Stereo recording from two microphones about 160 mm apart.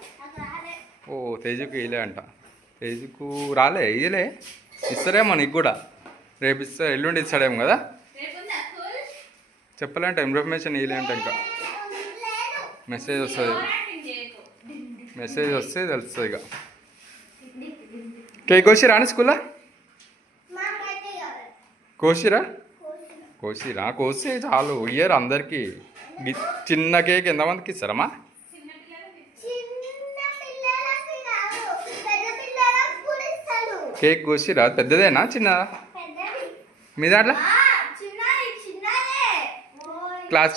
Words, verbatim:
ఓ తేజుకు ఇలే అంట. తేజుకు రాలే ఇయలే, ఇస్తారేమో నీకు కూడా. రేపు ఇస్తా, ఎల్లుండి ఇస్తాడేమో కదా. చెప్పలేంట ఇన్ఫర్మేషన్ ఇయలే అంట. ఇంకా మెసేజ్ వస్తుంది, మెసేజ్ వస్తే తెలుస్తుంది. ఇక కేక్ కోసిరా అని స్కూల్లో? కోసిరా కోసిరా కోసి చాలు. ఇయ్యరు అందరికీ. చిన్న కేక్ ఎంతమందికి ఇస్తారమ్మా? కేక్ కోసిరా? పెద్దదేనా చిన్నదా మీ దాంట్లో? క్లాస్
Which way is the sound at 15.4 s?
20° left (ahead or behind).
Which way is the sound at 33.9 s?
15° left (ahead or behind).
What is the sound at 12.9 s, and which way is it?
A man's voice, 10° left (ahead or behind).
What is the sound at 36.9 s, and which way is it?
A man's voice, 10° left (ahead or behind).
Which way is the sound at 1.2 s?
10° left (ahead or behind).